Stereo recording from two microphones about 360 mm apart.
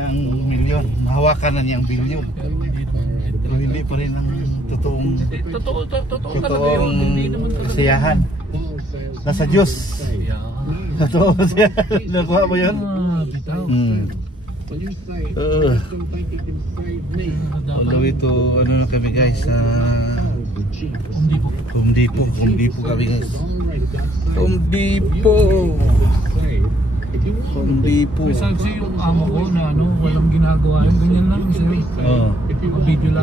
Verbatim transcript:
Ang milyon, nahawakan na niyang bilyon. Pero hindi pa rin ang totoong totoo, totoo, totoong kasiyahan. Nasa Diyos. Totoo kasiyahan. Nakuha mo yun? Hmm. Uh, all the way to ano na kami guys, uh, Home Depot. Home Depot kami guys. Home Depot. Home Depot. Kasi yung amo ko na ano, walang ginagawa, ganyan lang sa'yo. Oh. Video lang.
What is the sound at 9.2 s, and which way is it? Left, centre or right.
Speech, centre.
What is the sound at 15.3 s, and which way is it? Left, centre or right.
Speech, centre.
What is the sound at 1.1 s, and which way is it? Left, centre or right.
Speech, centre.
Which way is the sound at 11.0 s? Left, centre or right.
Centre.